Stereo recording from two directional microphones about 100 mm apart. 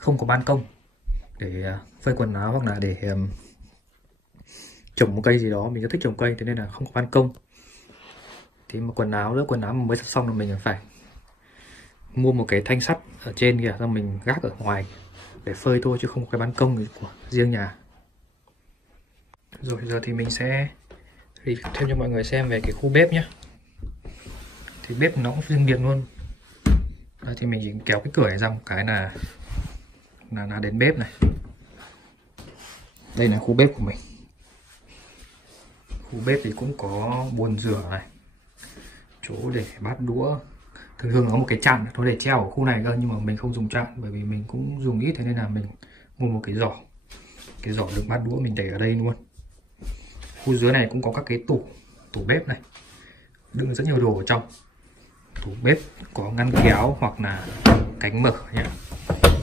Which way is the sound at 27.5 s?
25° right (ahead or behind).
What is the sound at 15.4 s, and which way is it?
Speech, 25° left (ahead or behind).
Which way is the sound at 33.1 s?
40° right (ahead or behind).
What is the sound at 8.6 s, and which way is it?
Speech, 20° left (ahead or behind).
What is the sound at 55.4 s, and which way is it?
Speech, 25° right (ahead or behind).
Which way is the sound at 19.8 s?
20° right (ahead or behind).